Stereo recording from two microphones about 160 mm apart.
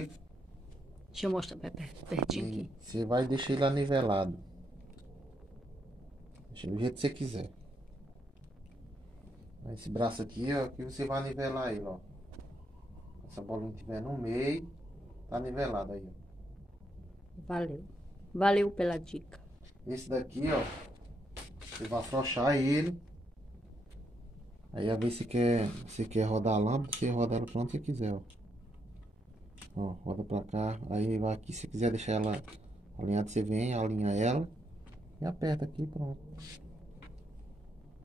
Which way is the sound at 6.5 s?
30° right (ahead or behind).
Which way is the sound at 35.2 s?
25° right (ahead or behind).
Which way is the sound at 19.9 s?
20° right (ahead or behind).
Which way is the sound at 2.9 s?
25° right (ahead or behind).